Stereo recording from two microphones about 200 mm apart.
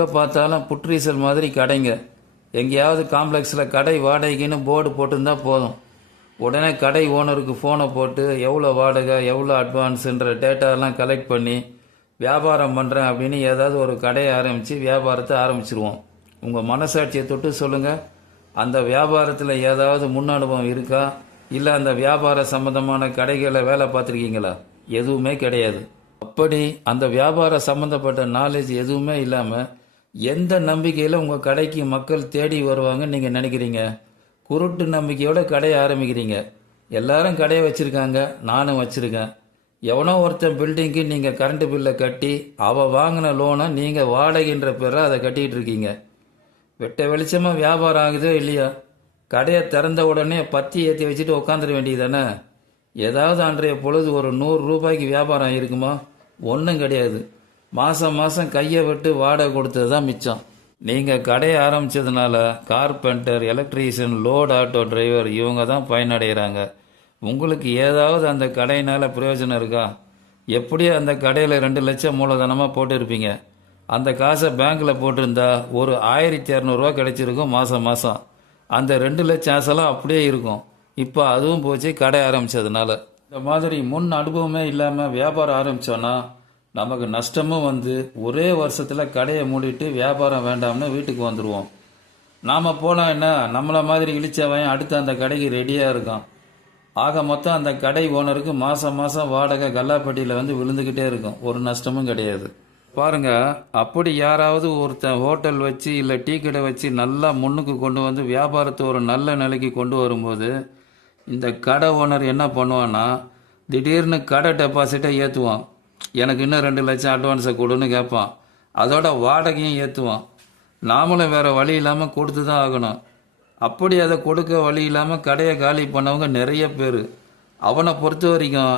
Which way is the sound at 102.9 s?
50° left (ahead or behind).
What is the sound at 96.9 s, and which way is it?
A man's voice, 30° left (ahead or behind).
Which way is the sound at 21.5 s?
45° left (ahead or behind).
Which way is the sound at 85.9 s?
30° left (ahead or behind).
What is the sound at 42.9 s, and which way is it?
Speech, 45° left (ahead or behind).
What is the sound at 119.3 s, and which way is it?
A man's voice, 60° left (ahead or behind).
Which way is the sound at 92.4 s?
30° left (ahead or behind).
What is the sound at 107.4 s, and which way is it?
A man's voice, 55° left (ahead or behind).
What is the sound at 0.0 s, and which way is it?
A man's voice, 40° left (ahead or behind).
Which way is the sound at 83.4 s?
30° left (ahead or behind).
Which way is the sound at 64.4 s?
50° left (ahead or behind).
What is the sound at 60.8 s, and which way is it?
Speech, 45° left (ahead or behind).